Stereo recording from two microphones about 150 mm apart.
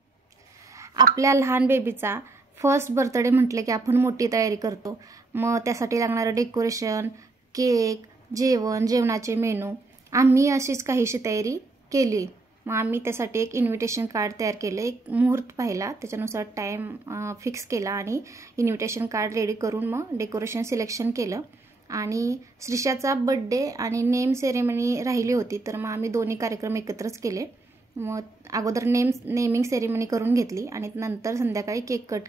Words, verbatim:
आपल्या लहान बेबीचा first birthday म्हटलं की आपण मोठी तयारी करतो. मग त्यासाठी लागणारं डेकोरेशन, केक, जेवण, जेवणाचे मेनू, आम्ही अशीच काहीशी तयारी केली. मग आम्ही त्यासाठी एक इन्व्हिटेशन कार्ड तयार केलं, एक मुहूर्त पाहिला, त्याच्यानुसार टाईम फिक्स केला आणि इन्व्हिटेशन कार्ड रेडी करून मग डेकोरेशन सिलेक्शन केलं. आणि श्रीषाचा बड्डे आणि नेम सेरेमनी राहिली होती, तर मग आम्ही दोन्ही कार्यक्रम एकत्रच केले. मग अगोदर नेम नेमिंग सेरेमनी करून घेतली आणि नंतर संध्याकाळी केक कट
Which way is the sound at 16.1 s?
20° right (ahead or behind).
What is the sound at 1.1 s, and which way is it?
A woman's voice, 20° right (ahead or behind).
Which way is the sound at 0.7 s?
20° right (ahead or behind).